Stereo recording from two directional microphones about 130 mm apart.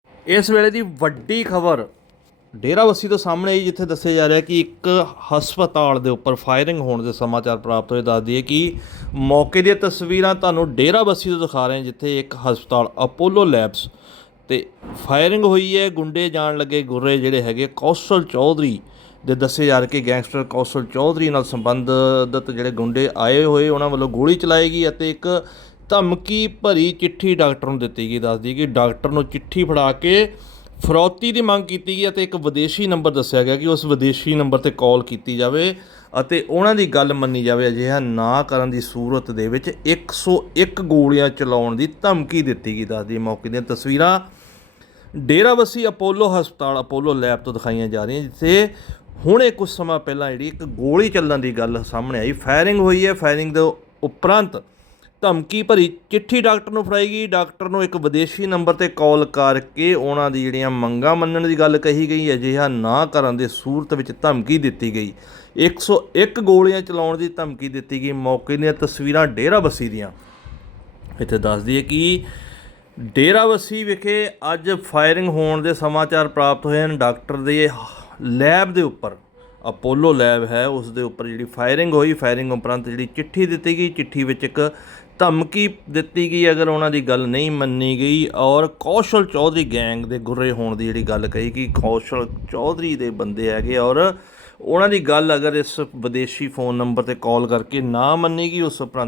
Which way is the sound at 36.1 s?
20° left (ahead or behind).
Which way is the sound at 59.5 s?
20° left (ahead or behind).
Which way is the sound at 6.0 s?
70° left (ahead or behind).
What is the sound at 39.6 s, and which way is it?
Speech, 25° left (ahead or behind).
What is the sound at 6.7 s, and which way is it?
Speech, 30° left (ahead or behind).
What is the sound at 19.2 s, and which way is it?
Speech, 30° left (ahead or behind).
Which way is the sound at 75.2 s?
5° left (ahead or behind).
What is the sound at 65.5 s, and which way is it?
Speech, 35° left (ahead or behind).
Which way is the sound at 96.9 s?
25° left (ahead or behind).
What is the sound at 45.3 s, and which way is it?
Speech, 35° left (ahead or behind).